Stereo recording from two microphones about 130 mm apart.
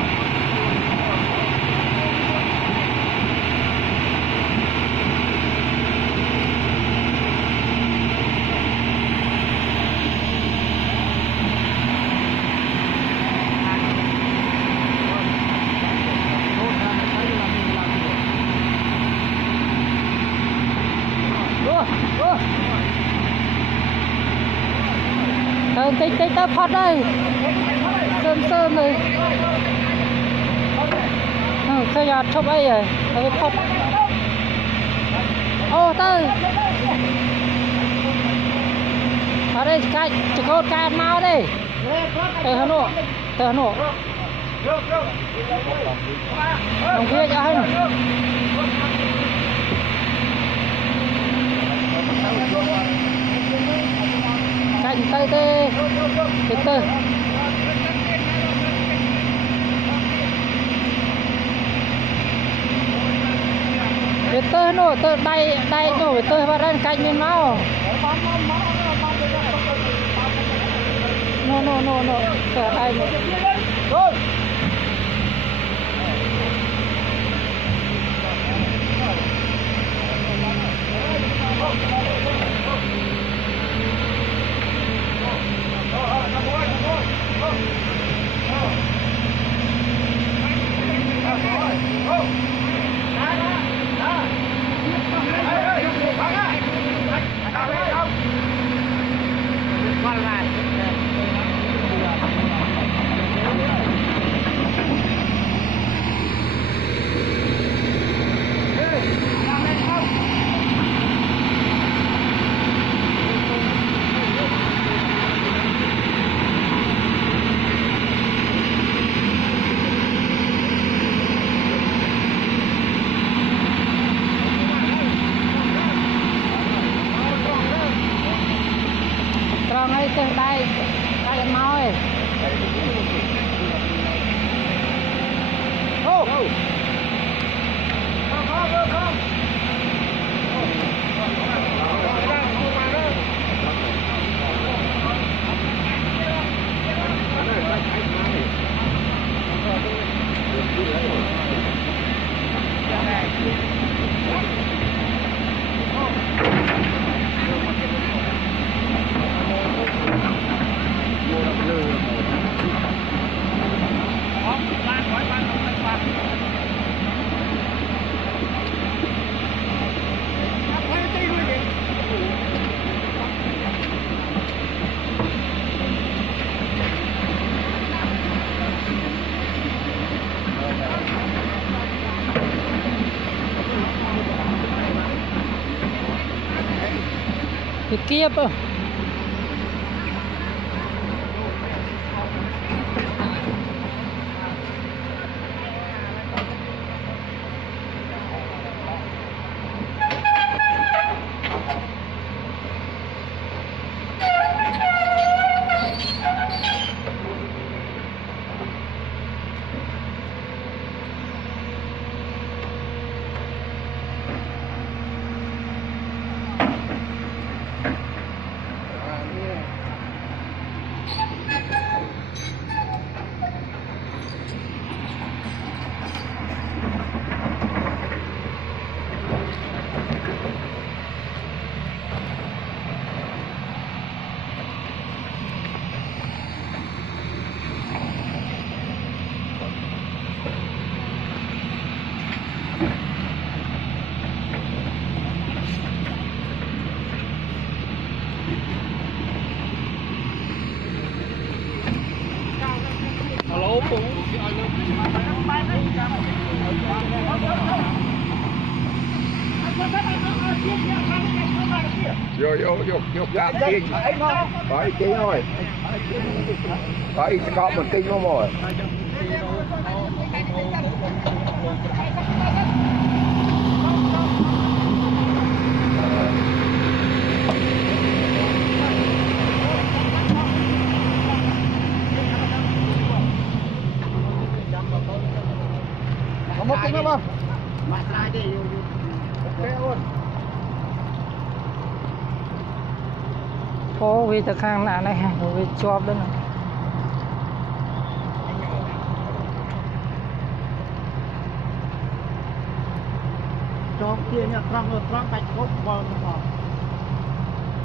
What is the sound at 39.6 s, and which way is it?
Speech, 20° left (ahead or behind).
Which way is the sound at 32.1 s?
5° left (ahead or behind).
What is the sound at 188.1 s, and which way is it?
Speech, 40° left (ahead or behind).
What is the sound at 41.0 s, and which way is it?
Speech, 5° left (ahead or behind).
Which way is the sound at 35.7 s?
10° left (ahead or behind).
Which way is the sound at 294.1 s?
15° left (ahead or behind).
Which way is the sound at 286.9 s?
10° left (ahead or behind).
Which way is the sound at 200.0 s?
40° left (ahead or behind).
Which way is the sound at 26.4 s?
Centre (ahead or behind).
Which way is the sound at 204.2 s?
40° left (ahead or behind).